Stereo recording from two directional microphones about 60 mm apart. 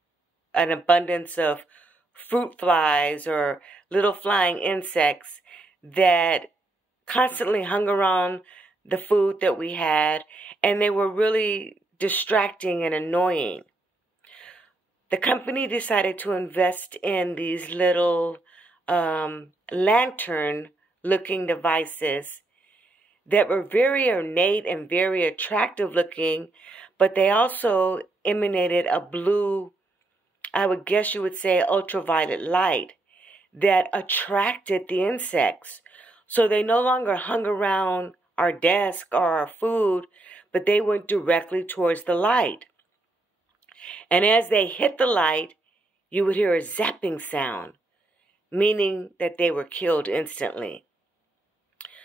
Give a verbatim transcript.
an abundance of fruit flies or little flying insects that constantly hung around the food that we had, and they were really distracting and annoying. The company decided to invest in these little um, lantern-looking devices that were very ornate and very attractive looking, but they also emanated a blue, I would guess you would say ultraviolet light that attracted the insects. So they no longer hung around our desk or our food, but they went directly towards the light. And as they hit the light, you would hear a zapping sound, meaning that they were killed instantly.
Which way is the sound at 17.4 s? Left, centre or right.
Left.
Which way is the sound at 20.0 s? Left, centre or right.
Left.